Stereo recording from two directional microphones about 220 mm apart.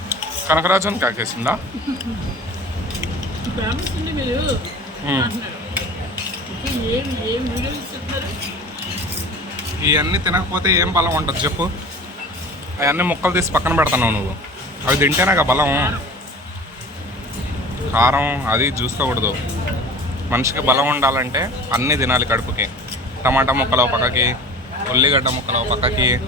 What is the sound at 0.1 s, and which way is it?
Speech, 10° right (ahead or behind).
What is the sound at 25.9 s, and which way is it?
Speech, 15° right (ahead or behind).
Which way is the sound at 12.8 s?
10° right (ahead or behind).